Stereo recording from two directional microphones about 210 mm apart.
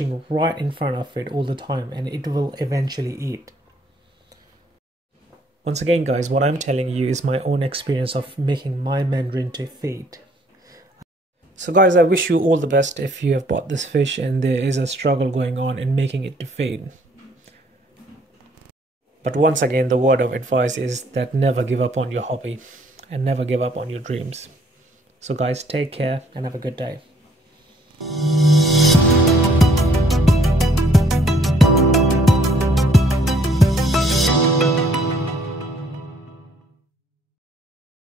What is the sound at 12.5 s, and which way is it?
Speech, 60° right (ahead or behind).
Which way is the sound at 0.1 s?
25° right (ahead or behind).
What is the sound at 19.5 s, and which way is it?
Speech, 60° right (ahead or behind).